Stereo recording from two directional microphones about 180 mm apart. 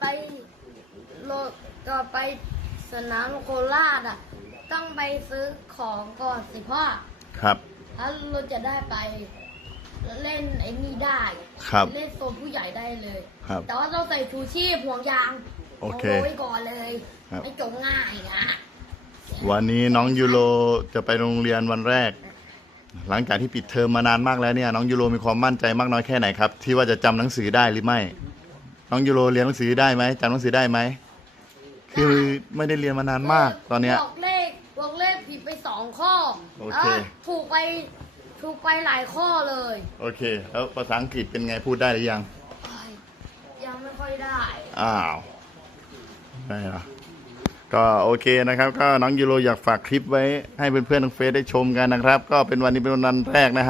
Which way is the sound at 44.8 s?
5° right (ahead or behind).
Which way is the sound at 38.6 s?
15° right (ahead or behind).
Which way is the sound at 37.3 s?
20° right (ahead or behind).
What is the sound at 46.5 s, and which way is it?
Speech, 5° right (ahead or behind).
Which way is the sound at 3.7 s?
15° right (ahead or behind).